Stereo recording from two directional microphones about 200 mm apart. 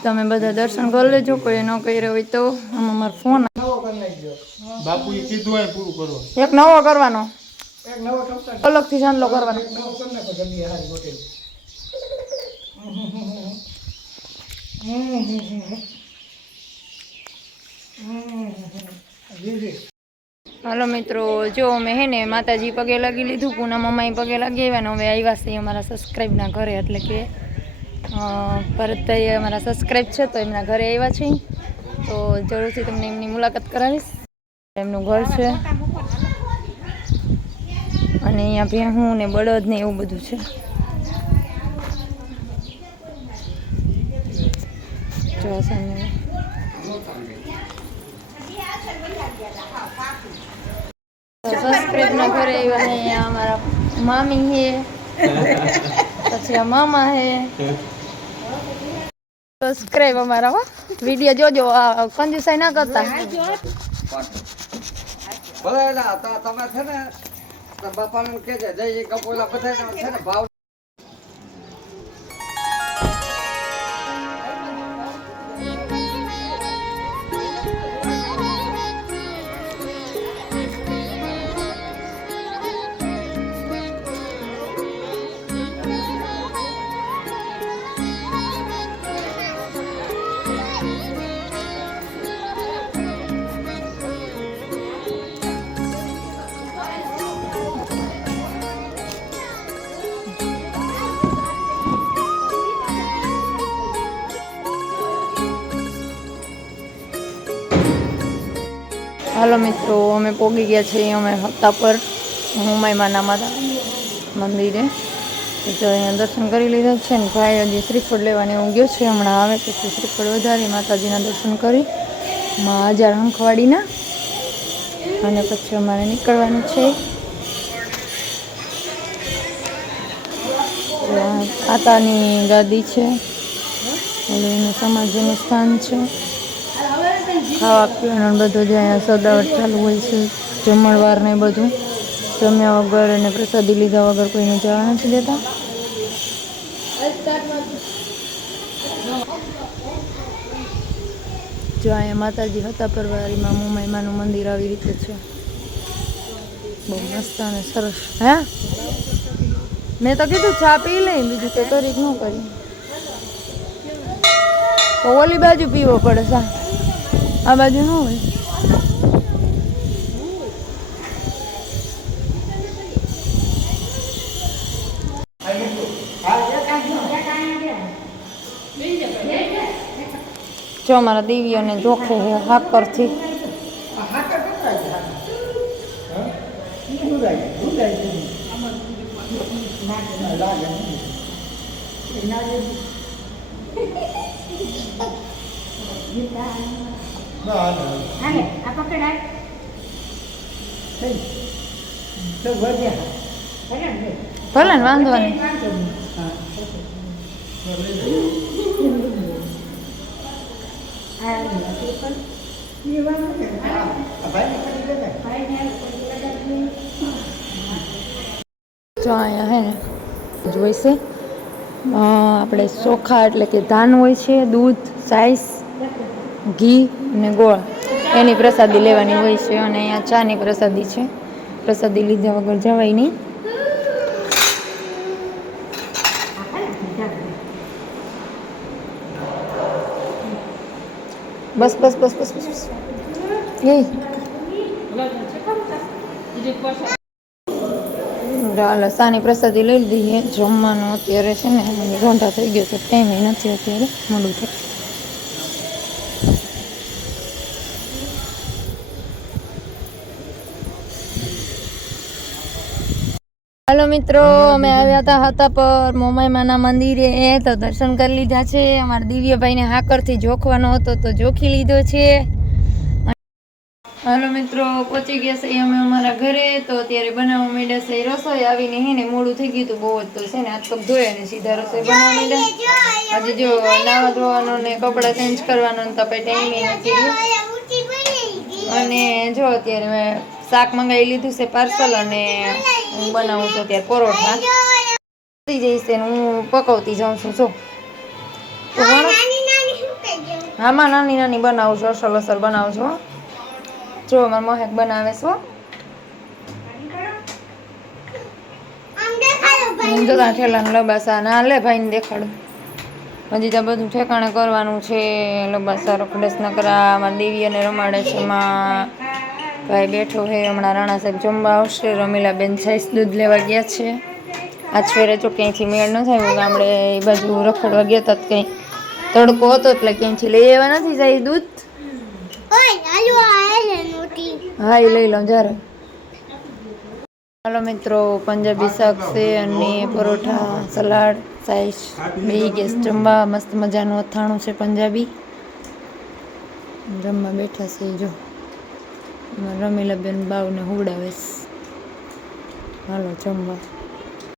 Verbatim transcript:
તમે બધા દર્શન કરી લેજો, કોઈ ન કર્યો હોય તો. આમાં મારો ફોન બાપુએ કીધું હોય પૂરું કરો. એક નવો કરવાનો, એક નવો અલગથી ચાંદલો કરવાનો. હાલો મિત્રો, જો મેં હે ને માતાજી પગે લાગી લીધું, પૂના મમ્માએ પગે લાગી આવ્યા ને હવે આવ્યા છે અમારા સબસ્ક્રાઈબના ઘરે, એટલે કે ભરતભાઈ અમારા સબસ્ક્રાઈબ છે તો એમના ઘરે આવ્યા છે. તો જરૂરથી તમને એમની મુલાકાત કરાવીશ. એમનું ઘર છે અને અહીંયા ભેહું ને બળદ ને એવું બધું છે. જો સામે સબસ્ક્રાઈબના ઘરે આવ્યા ને અહીંયા અમારા મામી હે, પછી આ મામા હે. સબસ્ક્રાઈબ અમારા હો, વિડીયો જોજો, કંજુસાઈ ના કરતા. ભલે તમે છે ને બાપાને કહેજે જય કપોલા બધા છે ને ભાવ. હાલો મિત્રો, અમે પોગી ગયા છીએ અમે હપ્તા પર હુમાઈમાના માતા મંદિરે. તો અહીંયા દર્શન કરી લીધા છે ને ભાઈ હજી શ્રીફળ લેવાની હું ગયો છે, હમણાં આવે પછી શ્રીફળ વધારી માતાજીના દર્શન કરી માં હજાર હંખવાડીના, અને પછી અમારે નીકળવાનું છે. આતાની ગાદી છે, એનું સમાજનું સ્થાન છે. ખાવા પીવાનું બધું જે અહીંયા સદાવટ ચાલુ હોય છે, જમણવાર ને બધું. જમ્યા વગર અને પ્રસાદી લીધા વગર કોઈને જવા નથી દેતા. જો અહીંયા માતાજી હતા પરવારીમાં મુંબઈમાંનું મંદિર આવી રીતે છે, બહુ મસ્ત અને સરસ. હે મેં તો કીધું ચા પી લઈ, બીજું તો કરી ન કરી. તો ઓલી બાજુ પીવો પડે સા, આ બાજુ ન હોય. જો અમારા દીવીઓને જોખે હાકરથી ભલે ને વાંધો નહીં. જો અહીંયા હે ને જોઈશે આપણે ચોખા એટલે કે ધાન હોય છે, દૂધ, સાઈસ, ઘી અને ગોળ એની પ્રસાદી લેવાની હોય છે. અને અહીંયા ચાની પ્રસાદી છે, પ્રસાદી લીધા વગર જવાય નહીં. બસ બસ બસ બસ બસ એ લસાની પ્રસાદી લઈ લીધી. જમવાનું અત્યારે છે ને રોંઢા થઈ ગયો છે, ટાઈમ નથી અત્યારે, મોડું થાય. હાલો મિત્રો, અમે આવ્યા હતા હતા પર મોમાઈમાના મંદિરે, તો દર્શન કરી લીધા છે. અમારા દિવ્યભાઈને હાકરથી જોખવાનો હતો તો જોખી લીધો છે. હાલો મિત્રો, પહોંચી ગયા છે અમે અમારા ઘરે. તો અત્યારે બનાવવા માંડ્યા છે રસોઈ. આવીને હે ને મોડું થઈ ગયું હતું બહુ જ, તો છે ને હાથ પગ ધોયા ને સીધા રસોઈ બનાવવા માંડ્યા. આજે જો નાવા ધોવાનો ને કપડાં ચેન્જ કરવાનો ને તો ટાઈમે નથી રહ્યો. અને જો અત્યારે શાક મંગાવી લીધું છે પાર્સલ, અને હું બનાવું છું અત્યારે પરોઠા. થઈ જઈશ ને હું પકવતી જાઉં છું. જો આમાં નાની નાની બનાવું છું, અસર અસર બનાવું છું. જો અમારા મહેક બનાવે છો, જતા ઠેલાને લબાસા ના લે ભાઈને દેખાડું. હજી તો બધું ઠેકાણે કરવાનું છે. લબાસા રખડેસ ન કરા. અમારા દેવીઓને રમાડે છે માં ભાઈ બેઠો હે. હમણાં રાણા સાહેબ જમવા આવશે. રમીલાબેન સાઈસ દૂધ લેવા ગયા છે. આજ ફેરે જો ક્યાંયથી મેળ ન થાય, ગામડે એ બાજુ રખડવા ગયા હતા, કંઈ તડકો હતો એટલે ક્યાંયથી લઈ આવ્યા નથી જાય દૂધ. હા એ લઈ લઉં જ્યારે. હાલો મિત્રો, પંજાબી શાક છે અને પરોઠા, સલાડ, સાઈસ બે ગેસ જમવા. મસ્ત મજાનું અથાણું છે પંજાબી. જમવા બેઠા છે. જો રમીલાબેન બાવને હુવડાવે. હાલો જમવા.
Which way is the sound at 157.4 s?
5° right (ahead or behind).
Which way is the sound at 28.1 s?
Centre (ahead or behind).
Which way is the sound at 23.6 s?
10° left (ahead or behind).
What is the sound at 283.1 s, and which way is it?
Speech, centre (ahead or behind).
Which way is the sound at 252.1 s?
25° left (ahead or behind).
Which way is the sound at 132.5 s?
25° left (ahead or behind).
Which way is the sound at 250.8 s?
15° left (ahead or behind).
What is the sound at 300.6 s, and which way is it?
A child's voice, 5° left (ahead or behind).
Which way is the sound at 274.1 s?
Centre (ahead or behind).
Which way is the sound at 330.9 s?
10° left (ahead or behind).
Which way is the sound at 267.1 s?
5° right (ahead or behind).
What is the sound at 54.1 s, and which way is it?
A woman's voice, 5° right (ahead or behind).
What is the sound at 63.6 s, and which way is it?
Rub, 25° right (ahead or behind).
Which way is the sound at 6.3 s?
5° right (ahead or behind).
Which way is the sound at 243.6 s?
20° left (ahead or behind).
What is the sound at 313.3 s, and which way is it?
A woman's voice, centre (ahead or behind).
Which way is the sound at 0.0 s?
10° left (ahead or behind).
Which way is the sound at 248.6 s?
10° left (ahead or behind).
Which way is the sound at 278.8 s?
5° left (ahead or behind).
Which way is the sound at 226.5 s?
20° left (ahead or behind).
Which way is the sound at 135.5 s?
5° left (ahead or behind).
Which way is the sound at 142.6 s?
15° left (ahead or behind).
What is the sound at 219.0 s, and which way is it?
Speech, 15° left (ahead or behind).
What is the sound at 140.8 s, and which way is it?
Speech, 25° left (ahead or behind).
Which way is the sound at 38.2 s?
5° left (ahead or behind).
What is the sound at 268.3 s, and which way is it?
Speech, 15° right (ahead or behind).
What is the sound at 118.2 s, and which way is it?
Speech, 20° left (ahead or behind).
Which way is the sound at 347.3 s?
20° left (ahead or behind).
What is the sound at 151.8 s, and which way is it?
Speech, centre (ahead or behind).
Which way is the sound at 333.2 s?
15° left (ahead or behind).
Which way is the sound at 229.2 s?
10° left (ahead or behind).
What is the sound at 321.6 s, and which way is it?
A woman's voice, centre (ahead or behind).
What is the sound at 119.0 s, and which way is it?
Speech, 10° left (ahead or behind).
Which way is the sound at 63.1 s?
35° left (ahead or behind).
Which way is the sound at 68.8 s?
20° right (ahead or behind).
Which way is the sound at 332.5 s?
45° left (ahead or behind).